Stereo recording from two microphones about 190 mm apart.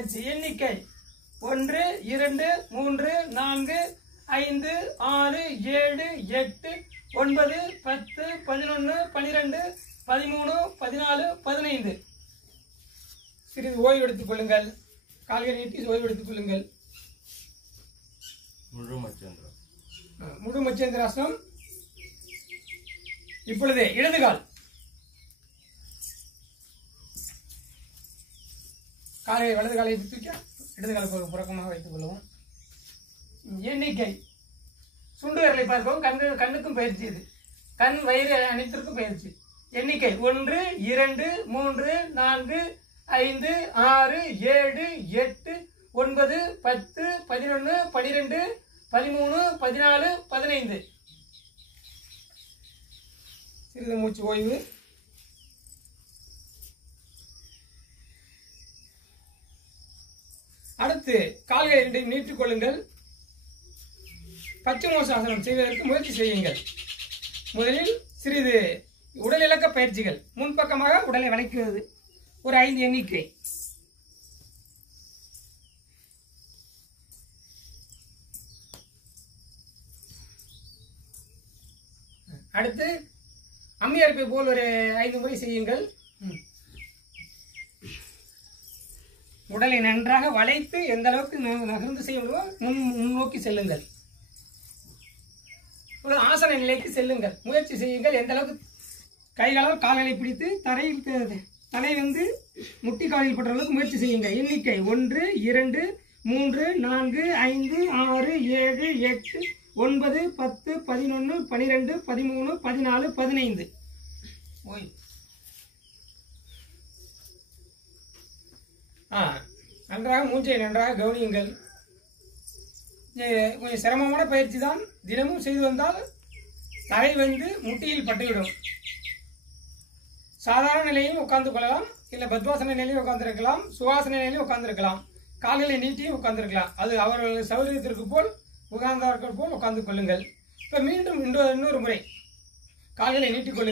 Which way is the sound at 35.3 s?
45° right (ahead or behind).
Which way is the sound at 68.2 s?
50° right (ahead or behind).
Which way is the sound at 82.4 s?
50° right (ahead or behind).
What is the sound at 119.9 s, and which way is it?
Speech, 50° right (ahead or behind).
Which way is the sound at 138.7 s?
50° right (ahead or behind).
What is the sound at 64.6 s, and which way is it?
A woman's voice, 50° right (ahead or behind).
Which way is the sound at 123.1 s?
50° right (ahead or behind).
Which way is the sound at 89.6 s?
50° right (ahead or behind).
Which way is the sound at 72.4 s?
50° right (ahead or behind).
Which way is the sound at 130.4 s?
55° right (ahead or behind).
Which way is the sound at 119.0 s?
50° right (ahead or behind).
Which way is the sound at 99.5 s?
50° right (ahead or behind).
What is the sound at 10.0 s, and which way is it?
Speech, 50° right (ahead or behind).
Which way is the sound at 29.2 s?
55° right (ahead or behind).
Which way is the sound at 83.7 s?
50° right (ahead or behind).